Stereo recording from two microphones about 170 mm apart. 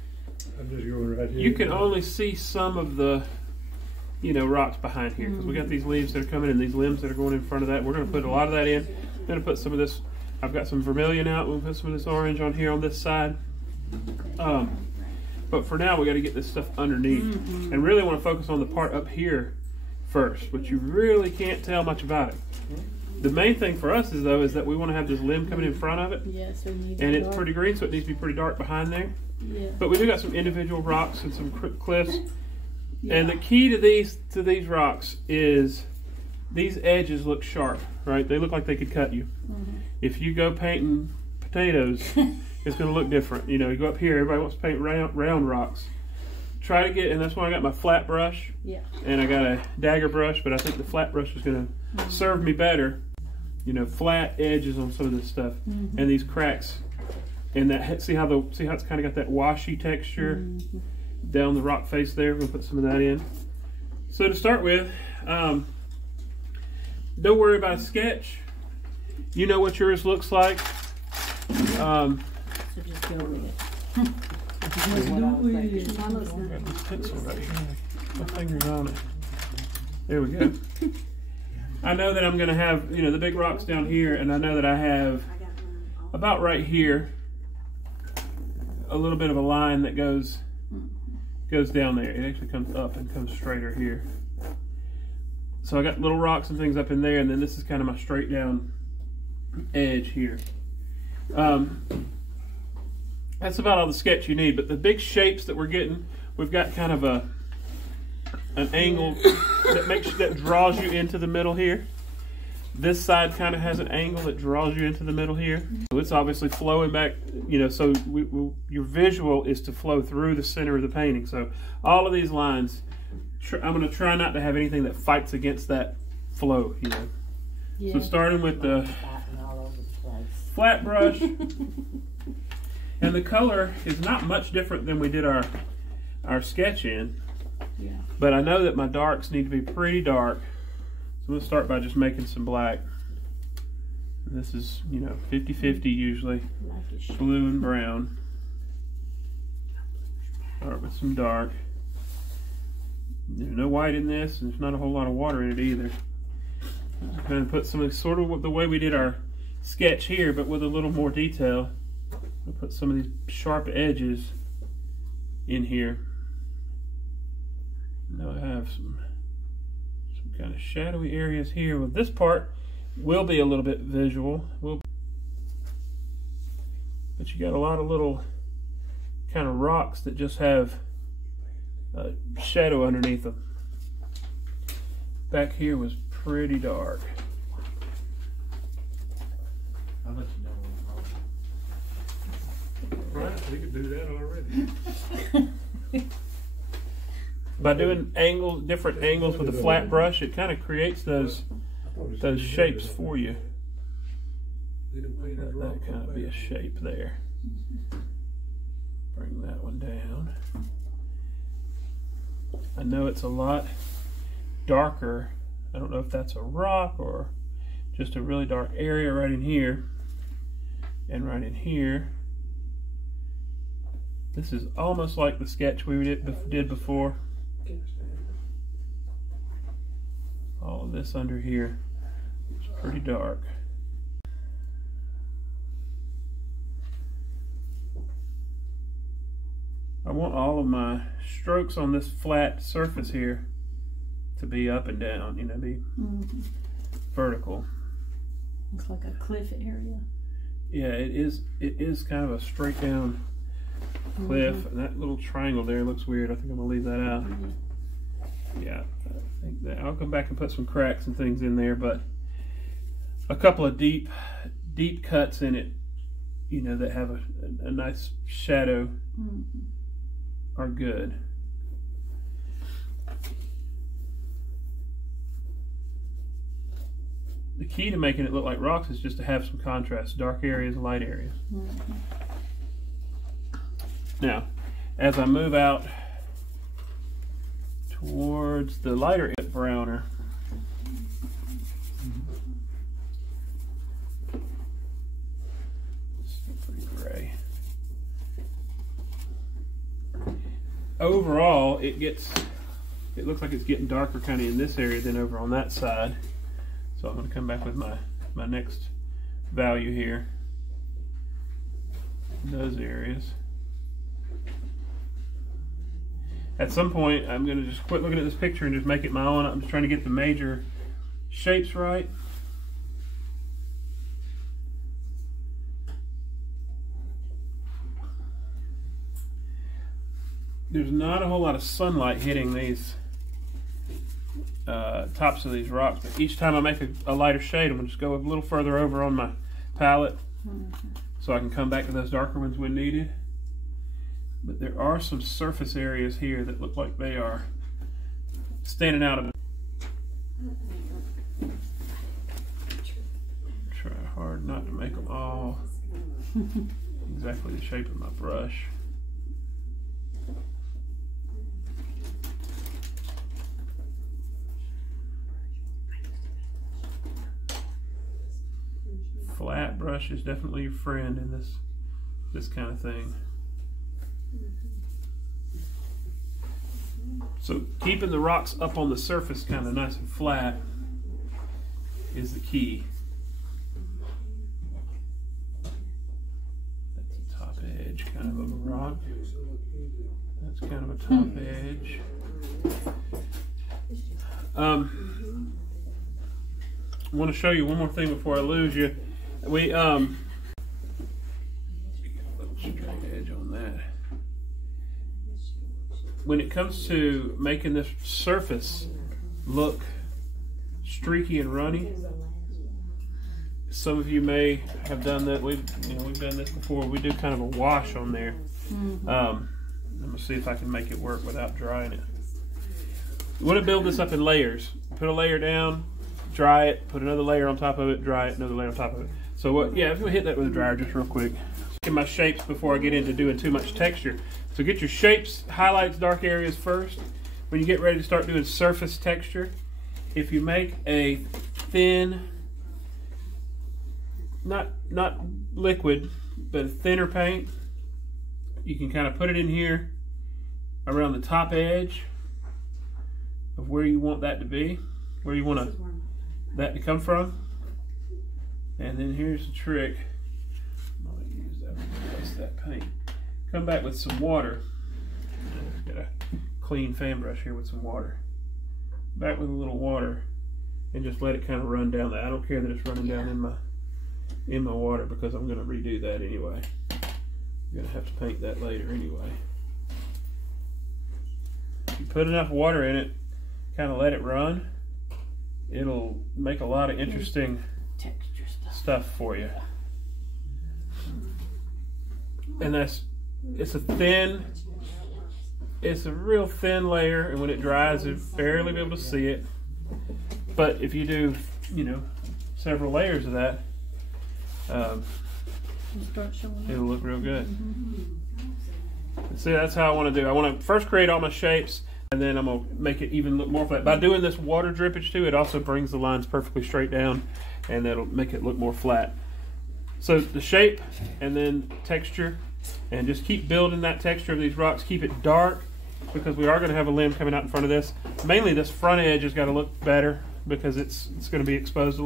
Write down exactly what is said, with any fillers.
I'm just going right here. You can only see some of the, you know, rocks behind here because mm-hmm. we got these leaves that are coming and these limbs that are going in front of that. We're going to put a lot of that in. I'm going to put some of this. I've got some vermilion out. We'll put some of this orange on here on this side. Um, but for now, we got to get this stuff underneath, mm-hmm. and really want to focus on the part up here first, which you really can't tell much about it. The main thing for us is though is that we want to have this limb coming in front of it. Yes, we need and it's dark. Pretty green, so it needs to be pretty dark behind there. Yeah. But we do got some individual rocks and some cliffs. Yeah. And the key to these to these rocks is these edges look sharp, right? They look like they could cut you. Mm-hmm. If you go painting potatoes, it's going to look different. You know, you go up here, everybody wants to paint round, round rocks. Try to get, and that's why I got my flat brush. Yeah. And I got a dagger brush, but I think the flat brush is going to mm-hmm. serve me better. You know, flat edges on some of this stuff, mm-hmm. and these cracks, and that see how the see how it's kind of got that washy texture mm-hmm. down the rock face there. We're gonna put some of that in. So to start with, um, don't worry about a sketch. You know what yours looks like. Um, so just go with it. Just go with it. Got this pencil right here. My finger's on it. There we go. I know that I'm going to have, you know, the big rocks down here, and I know that I have about right here a little bit of a line that goes goes down there. It actually comes up and comes straighter here. So I got little rocks and things up in there, and then this is kind of my straight down edge here. Um, that's about all the sketch you need, but the big shapes that we're getting, we've got kind of a an angle that makes that draws you into the middle here. This side kind of has an angle that draws you into the middle here. So it's obviously flowing back, you know, so we, we, your visual is to flow through the center of the painting. So all of these lines, tr I'm going to try not to have anything that fights against that flow, you know. Yeah. So starting with the flat brush, and the color is not much different than we did our, our sketch in. Yeah. But I know that my darks need to be pretty dark. So I'm going to start by just making some black. And this is, you know, fifty fifty usually. Blue and brown. Start with some dark. There's no white in this, and there's not a whole lot of water in it either. I'm going to put some sort of the way we did our sketch here, but with a little more detail. I'll put some of these sharp edges in here. Now I have some, some kind of shadowy areas here. Well, this part will be a little bit visual, will, but you got a lot of little kind of rocks that just have a shadow underneath them. Back here was pretty dark. I'll let you know. Right, we could do that already. By doing angles, different angles with a flat brush, it kind of creates those those shapes for you. Let that kind of be a shape there. Bring that one down. I know it's a lot darker. I don't know if that's a rock or just a really dark area right in here and right in here. This is almost like the sketch we did, did before. All of this under here is pretty dark. I want all of my strokes on this flat surface here to be up and down, you know, be mm-hmm. vertical. It's like a cliff area. Yeah, it is. It is kind of a straight down cliff, mm-hmm. and that little triangle there looks weird. I think I'm gonna leave that out. Mm-hmm. Yeah, I think that I'll come back and put some cracks and things in there, but a couple of deep, deep cuts in it you know, that have a, a, a nice shadow mm-hmm. are good. The key to making it look like rocks is just to have some contrast, dark areas, light areas. Mm-hmm. Now, as I move out towards the lighter browner, still pretty gray. Overall, it gets, it looks like it's getting darker kind of in this area than over on that side. So I'm going to come back with my, my next value here in those areas. At some point, I'm going to just quit looking at this picture and just make it my own. I'm just trying to get the major shapes right. There's not a whole lot of sunlight hitting these Uh, tops of these rocks, but each time I make a, a lighter shade, I'm going to just go a little further over on my palette mm-hmm. so I can come back to those darker ones when needed. But there are some surface areas here that look like they are standing out a bit. Try hard not to make them all exactly the shape of my brush. Flat brush is definitely your friend in this this kind of thing. So keeping the rocks up on the surface kind of nice and flat is the key. That's a top edge kind of of a rock. That's kind of a top edge. Um, I want to show you one more thing before I lose you. We um a little straight edge on that. When it comes to making this surface look streaky and runny, some of you may have done that. We've you know we've done this before. We do kind of a wash on there. Mm-hmm. um, I'm gonna see if I can make it work without drying it. You want to build this up in layers. Put a layer down, dry it, put another layer on top of it, dry it, another layer on top of it. So what, yeah, I'm gonna hit that with a dryer just real quick. Get my shapes before I get into doing too much texture. So get your shapes, highlights, dark areas first. When you get ready to start doing surface texture, if you make a thin, not, not liquid, but a thinner paint, you can kind of put it in here around the top edge of where you want that to be, where you want to, that to come from. And then here's the trick. I'm going to use that to replace that paint. Come back with some water. Get a clean fan brush here with some water. Back with a little water and just let it kind of run down that. I don't care that it's running down in my in my water because I'm going to redo that anyway. I'm going to have to paint that later anyway. If you put enough water in it, kind of let it run, it'll make a lot of interesting texture stuff, stuff for you. And that's, it's a thin, it's a real thin layer, and when it dries, you'll barely be able to see it. But if you do, you know, several layers of that, um, it'll look real good. Mm-hmm. See, that's how I want to do. I want to first create all my shapes, and then I'm going to make it even look more flat. By doing this water drippage too, it also brings the lines perfectly straight down, and that'll make it look more flat. So the shape and then texture, and just keep building that texture of these rocks. Keep it dark, because we are going to have a limb coming out in front of this. Mainly this front edge has got to look better because it's, it's going to be exposed a little.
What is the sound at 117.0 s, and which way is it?
Speech, 15° left (ahead or behind).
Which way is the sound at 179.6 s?
20° right (ahead or behind).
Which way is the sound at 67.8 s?
15° left (ahead or behind).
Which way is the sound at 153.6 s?
Centre (ahead or behind).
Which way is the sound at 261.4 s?
Centre (ahead or behind).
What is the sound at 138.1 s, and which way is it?
Speech, 5° left (ahead or behind).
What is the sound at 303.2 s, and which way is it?
Speech, 10° left (ahead or behind).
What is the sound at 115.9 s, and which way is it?
Speech, centre (ahead or behind).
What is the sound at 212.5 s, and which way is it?
Speech, centre (ahead or behind).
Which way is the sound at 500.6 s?
Centre (ahead or behind).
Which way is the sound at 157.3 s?
15° left (ahead or behind).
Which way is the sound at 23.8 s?
Centre (ahead or behind).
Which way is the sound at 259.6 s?
Centre (ahead or behind).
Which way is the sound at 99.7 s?
15° left (ahead or behind).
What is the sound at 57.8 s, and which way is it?
Speech, 10° left (ahead or behind).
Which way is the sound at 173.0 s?
20° right (ahead or behind).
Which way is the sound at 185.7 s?
15° right (ahead or behind).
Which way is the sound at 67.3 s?
Centre (ahead or behind).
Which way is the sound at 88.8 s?
15° left (ahead or behind).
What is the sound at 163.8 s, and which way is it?
Speech, 15° left (ahead or behind).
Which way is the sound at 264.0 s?
10° left (ahead or behind).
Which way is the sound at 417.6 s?
15° right (ahead or behind).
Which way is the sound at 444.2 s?
Centre (ahead or behind).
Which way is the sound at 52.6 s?
15° left (ahead or behind).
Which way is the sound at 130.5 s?
15° left (ahead or behind).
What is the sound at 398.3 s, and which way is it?
Speech, 10° left (ahead or behind).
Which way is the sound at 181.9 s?
15° right (ahead or behind).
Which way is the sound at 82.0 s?
10° left (ahead or behind).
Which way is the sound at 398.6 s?
Centre (ahead or behind).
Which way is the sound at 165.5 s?
Centre (ahead or behind).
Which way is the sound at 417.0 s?
5° right (ahead or behind).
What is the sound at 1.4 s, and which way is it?
Speech, 5° left (ahead or behind).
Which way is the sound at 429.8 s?
Centre (ahead or behind).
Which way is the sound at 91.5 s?
15° left (ahead or behind).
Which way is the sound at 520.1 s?
5° right (ahead or behind).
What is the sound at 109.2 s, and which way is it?
Speech, 35° left (ahead or behind).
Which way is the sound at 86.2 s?
15° left (ahead or behind).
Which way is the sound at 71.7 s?
5° left (ahead or behind).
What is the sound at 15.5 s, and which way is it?
Speech, 15° left (ahead or behind).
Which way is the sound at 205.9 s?
Centre (ahead or behind).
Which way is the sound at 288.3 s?
Centre (ahead or behind).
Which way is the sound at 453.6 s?
5° right (ahead or behind).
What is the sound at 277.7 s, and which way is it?
Speech, 5° left (ahead or behind).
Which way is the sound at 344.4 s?
5° left (ahead or behind).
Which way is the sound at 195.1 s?
35° left (ahead or behind).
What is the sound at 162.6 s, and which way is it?
Speech, 10° left (ahead or behind).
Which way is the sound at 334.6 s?
5° right (ahead or behind).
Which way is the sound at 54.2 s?
15° left (ahead or behind).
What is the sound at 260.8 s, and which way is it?
Speech, 15° left (ahead or behind).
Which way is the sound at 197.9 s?
20° right (ahead or behind).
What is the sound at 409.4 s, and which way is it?
Speech, 20° right (ahead or behind).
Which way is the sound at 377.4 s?
Centre (ahead or behind).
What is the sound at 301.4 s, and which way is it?
Speech, 15° left (ahead or behind).